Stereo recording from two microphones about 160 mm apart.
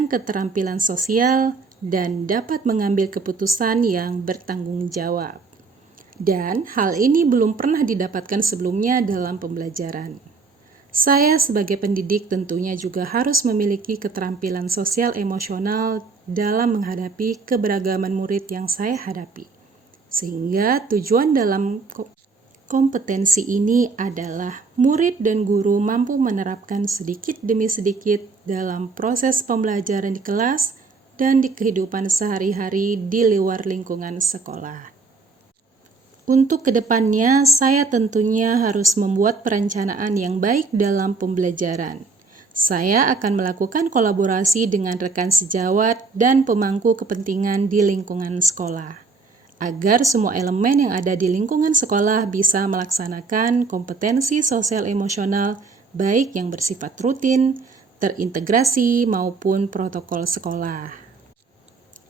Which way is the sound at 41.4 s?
55° right (ahead or behind).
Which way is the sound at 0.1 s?
60° right (ahead or behind).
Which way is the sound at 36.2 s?
55° right (ahead or behind).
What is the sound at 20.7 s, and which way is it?
Speech, 60° right (ahead or behind).